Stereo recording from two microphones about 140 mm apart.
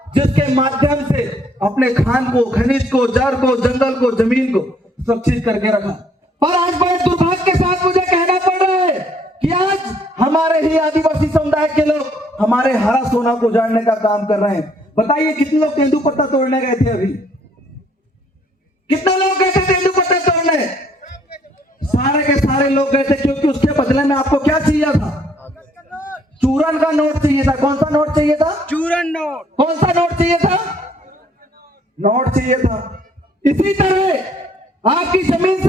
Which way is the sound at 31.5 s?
85° right.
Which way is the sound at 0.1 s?
40° right (ahead or behind).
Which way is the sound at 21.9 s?
60° left (ahead or behind).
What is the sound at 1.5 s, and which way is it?
A man's voice, 15° right (ahead or behind).